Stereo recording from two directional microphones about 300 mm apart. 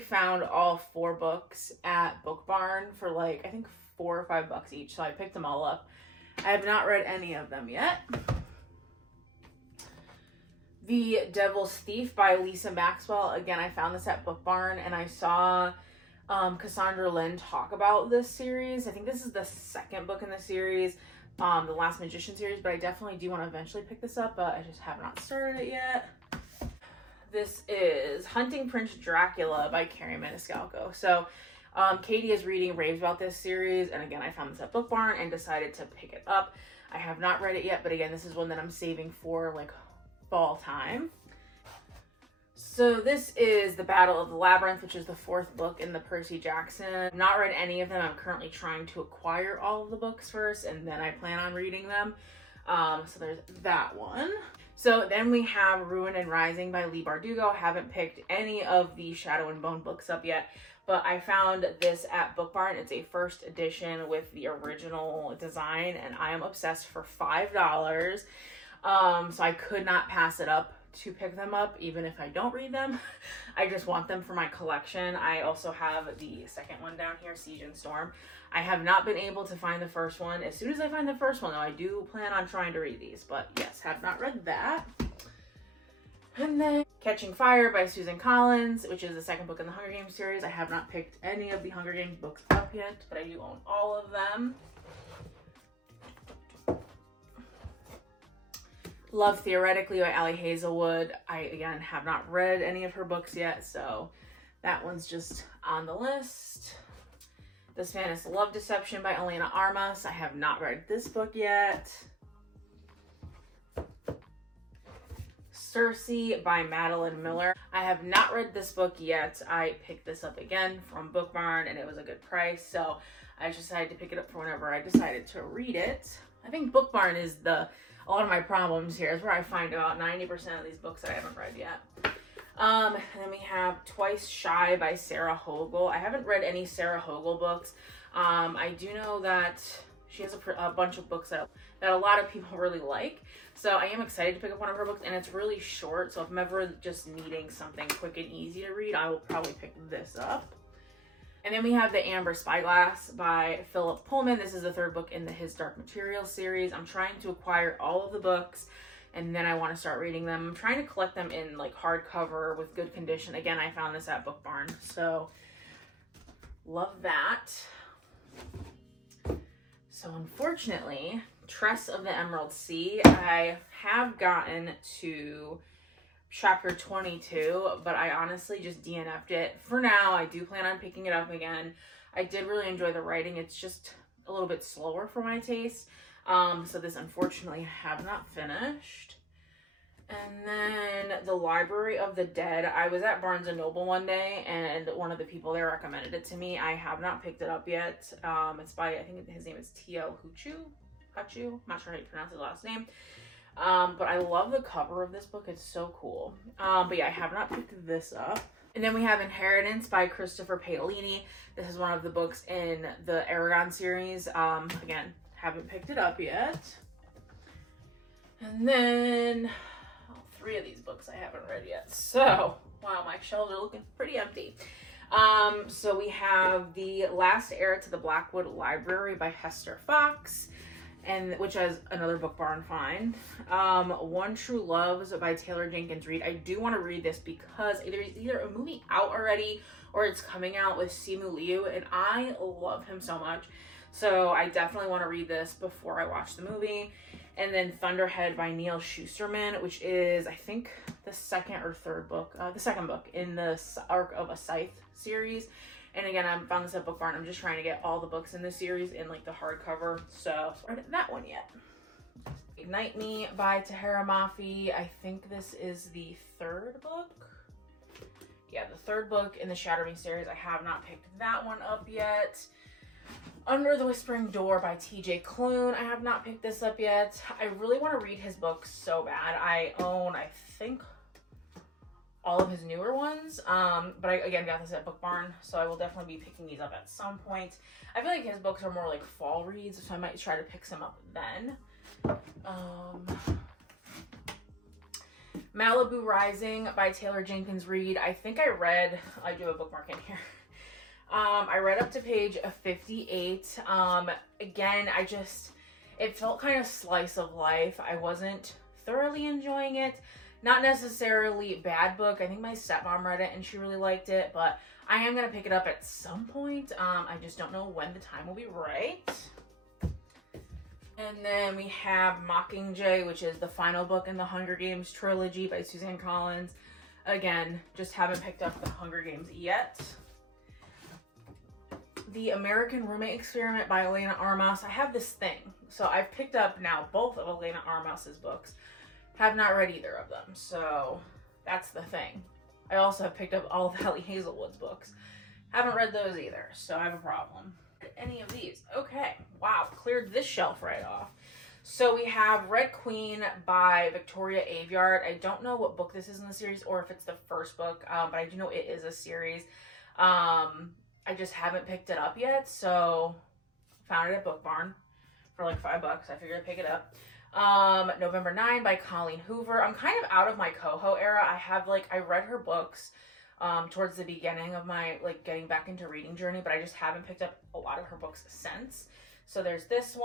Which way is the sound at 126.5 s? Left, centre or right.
Centre.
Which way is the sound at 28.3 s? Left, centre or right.
Centre.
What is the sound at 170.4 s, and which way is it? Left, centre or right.
Speech, centre.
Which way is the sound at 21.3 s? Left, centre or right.
Centre.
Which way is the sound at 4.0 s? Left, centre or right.
Centre.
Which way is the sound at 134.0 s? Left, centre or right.
Centre.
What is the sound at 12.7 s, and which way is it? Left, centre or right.
Speech, centre.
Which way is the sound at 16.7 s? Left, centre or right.
Centre.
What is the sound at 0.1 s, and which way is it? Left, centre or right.
Speech, centre.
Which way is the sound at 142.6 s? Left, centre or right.
Centre.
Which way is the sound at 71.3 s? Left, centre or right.
Centre.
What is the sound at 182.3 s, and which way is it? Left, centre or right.
Speech, centre.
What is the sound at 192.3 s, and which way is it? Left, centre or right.
Speech, centre.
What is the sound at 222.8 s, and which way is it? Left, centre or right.
Speech, centre.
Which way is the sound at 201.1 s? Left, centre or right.
Centre.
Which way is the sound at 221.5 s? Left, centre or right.
Centre.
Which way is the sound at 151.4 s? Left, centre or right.
Centre.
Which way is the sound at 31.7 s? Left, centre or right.
Centre.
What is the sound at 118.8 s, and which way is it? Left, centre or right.
Speech, centre.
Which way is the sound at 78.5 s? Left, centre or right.
Centre.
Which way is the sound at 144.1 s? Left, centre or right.
Centre.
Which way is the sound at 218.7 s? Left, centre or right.
Centre.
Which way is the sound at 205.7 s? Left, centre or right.
Centre.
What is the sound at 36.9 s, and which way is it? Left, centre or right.
A woman's voice, centre.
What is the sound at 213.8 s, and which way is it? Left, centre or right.
Speech, centre.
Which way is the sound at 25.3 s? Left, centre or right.
Centre.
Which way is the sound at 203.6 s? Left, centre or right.
Centre.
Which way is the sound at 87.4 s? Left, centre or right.
Centre.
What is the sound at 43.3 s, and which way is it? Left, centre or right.
A woman's voice, centre.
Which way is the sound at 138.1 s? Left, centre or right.
Centre.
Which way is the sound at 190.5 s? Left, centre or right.
Centre.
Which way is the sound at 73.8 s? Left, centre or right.
Centre.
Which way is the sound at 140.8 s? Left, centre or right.
Centre.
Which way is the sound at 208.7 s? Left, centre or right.
Centre.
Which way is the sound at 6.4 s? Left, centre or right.
Centre.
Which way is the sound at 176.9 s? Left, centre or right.
Centre.